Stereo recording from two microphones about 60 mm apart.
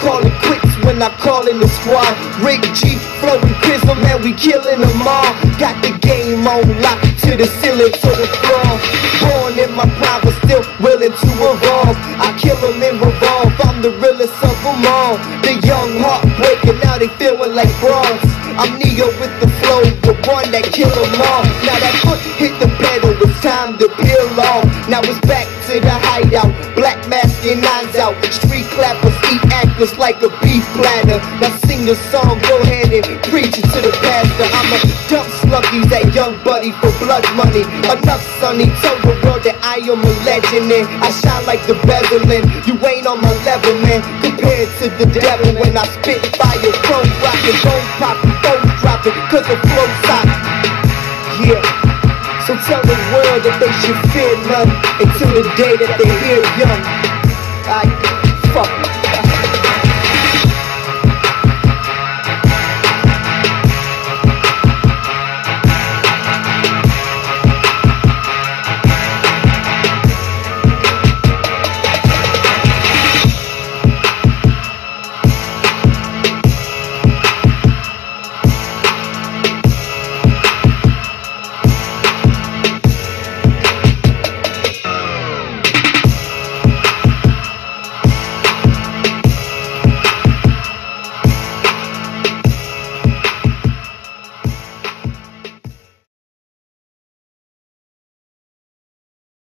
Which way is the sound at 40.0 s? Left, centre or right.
Right.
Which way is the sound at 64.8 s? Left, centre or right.
Right.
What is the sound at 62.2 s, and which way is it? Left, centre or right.
Music, right.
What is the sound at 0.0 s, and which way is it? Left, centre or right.
Music, right.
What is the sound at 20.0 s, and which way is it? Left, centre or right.
Music, right.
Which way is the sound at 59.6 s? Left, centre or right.
Right.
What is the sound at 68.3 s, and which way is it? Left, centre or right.
Music, right.